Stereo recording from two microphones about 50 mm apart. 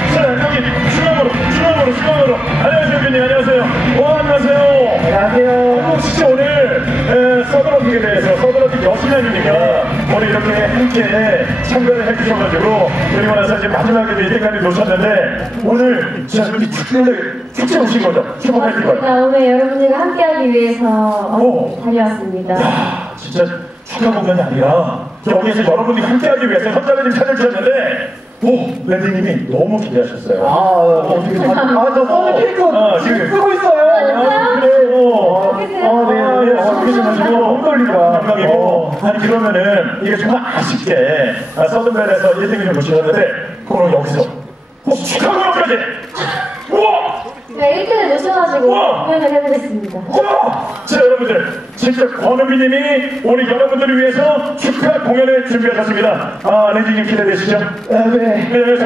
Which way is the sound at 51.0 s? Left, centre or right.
Right.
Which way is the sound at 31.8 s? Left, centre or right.
Right.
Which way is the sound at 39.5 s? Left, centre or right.
Right.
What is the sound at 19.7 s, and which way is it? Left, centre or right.
A man's voice, right.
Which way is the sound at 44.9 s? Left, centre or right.
Right.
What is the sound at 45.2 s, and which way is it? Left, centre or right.
A man's voice, right.